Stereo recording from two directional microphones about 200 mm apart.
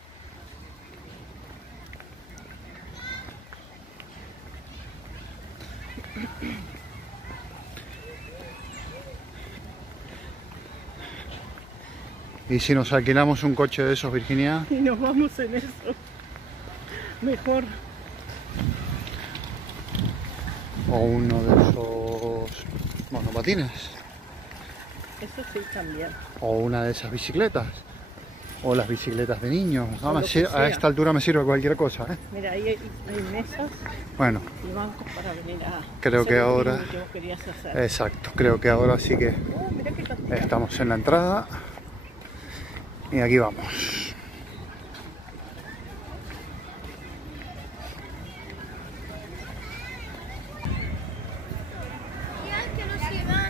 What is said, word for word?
¿Y si nos alquilamos un coche de esos, Virginia? Y nos vamos en eso. Mejor. O uno de esos monopatines. Eso sí, también. O una de esas bicicletas. O las bicicletas de niños. Ah, a esta altura me sirve cualquier cosa, ¿eh? Mira, ahí hay, hay mesas. Bueno. Y bancos para venir a creo que ahora. Que vos querías hacer. Exacto. Creo que ahora sí que oh, mirá qué cantidad. Estamos en la entrada. Y aquí vamos.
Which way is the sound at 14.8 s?
45° right (ahead or behind).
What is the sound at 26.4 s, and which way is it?
Speech, 5° right (ahead or behind).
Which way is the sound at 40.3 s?
5° left (ahead or behind).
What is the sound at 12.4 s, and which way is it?
Speech, centre (ahead or behind).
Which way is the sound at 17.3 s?
45° right (ahead or behind).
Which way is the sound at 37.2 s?
35° right (ahead or behind).